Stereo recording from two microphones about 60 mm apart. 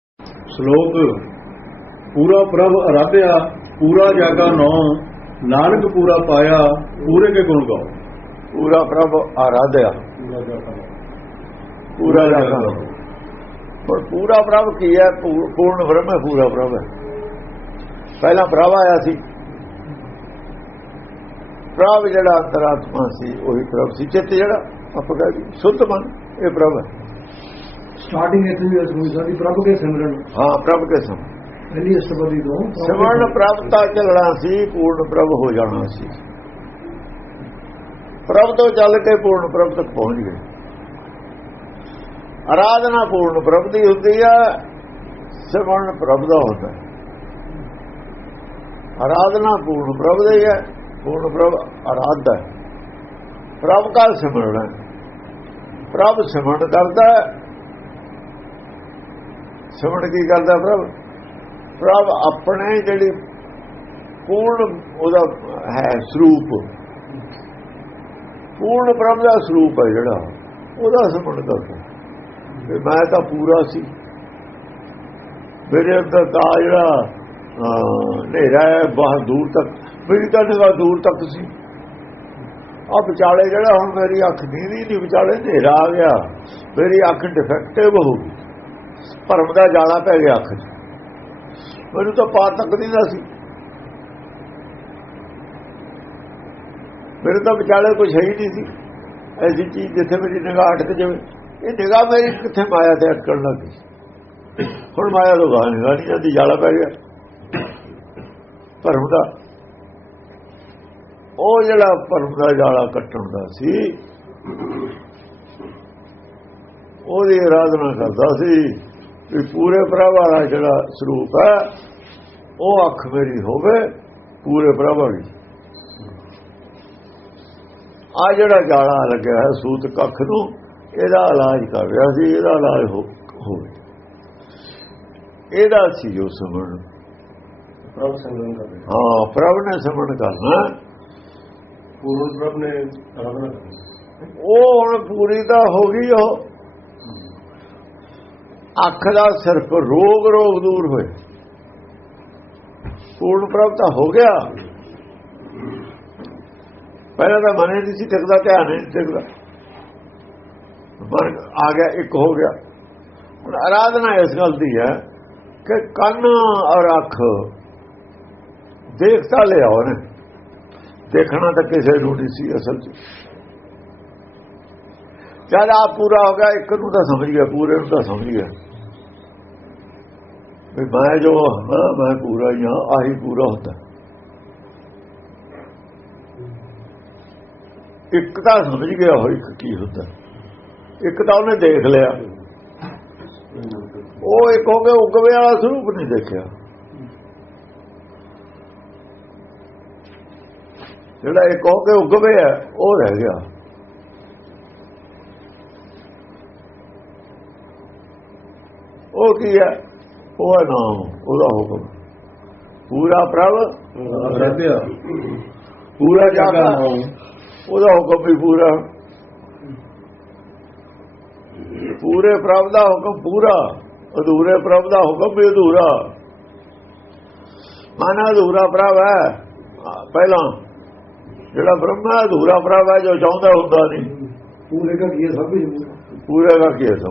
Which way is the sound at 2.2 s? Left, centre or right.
Left.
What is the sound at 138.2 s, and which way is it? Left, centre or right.
A man's voice, left.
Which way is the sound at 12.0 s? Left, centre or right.
Right.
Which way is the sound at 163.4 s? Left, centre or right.
Centre.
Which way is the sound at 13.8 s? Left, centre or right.
Right.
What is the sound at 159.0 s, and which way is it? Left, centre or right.
Speech, right.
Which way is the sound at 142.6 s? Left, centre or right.
Left.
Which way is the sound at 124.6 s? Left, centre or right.
Centre.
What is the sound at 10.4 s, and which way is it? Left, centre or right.
A man's voice, left.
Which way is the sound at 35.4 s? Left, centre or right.
Right.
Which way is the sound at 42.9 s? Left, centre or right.
Right.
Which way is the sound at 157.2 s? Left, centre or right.
Centre.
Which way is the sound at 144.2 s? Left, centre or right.
Right.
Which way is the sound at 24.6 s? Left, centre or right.
Right.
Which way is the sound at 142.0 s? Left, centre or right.
Left.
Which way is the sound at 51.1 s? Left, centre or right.
Right.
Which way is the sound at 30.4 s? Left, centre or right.
Centre.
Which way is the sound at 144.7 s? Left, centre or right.
Right.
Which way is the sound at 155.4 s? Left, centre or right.
Right.